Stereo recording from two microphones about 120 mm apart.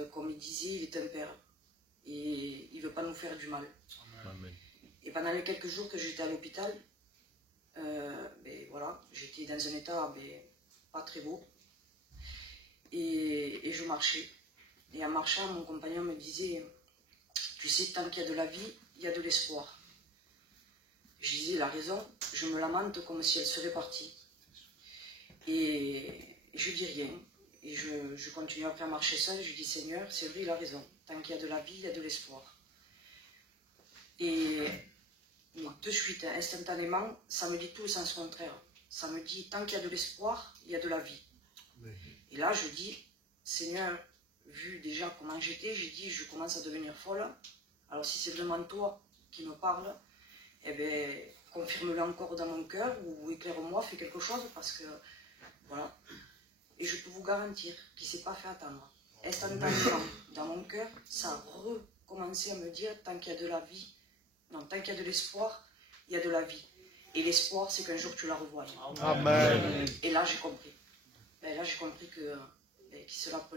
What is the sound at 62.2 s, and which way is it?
Speech, 40° right (ahead or behind).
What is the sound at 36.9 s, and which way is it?
Speech, 40° right (ahead or behind).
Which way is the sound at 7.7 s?
40° right (ahead or behind).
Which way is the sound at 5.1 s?
40° right (ahead or behind).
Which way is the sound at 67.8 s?
40° right (ahead or behind).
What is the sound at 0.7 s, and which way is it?
Speech, 40° right (ahead or behind).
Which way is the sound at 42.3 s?
40° right (ahead or behind).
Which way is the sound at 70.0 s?
40° right (ahead or behind).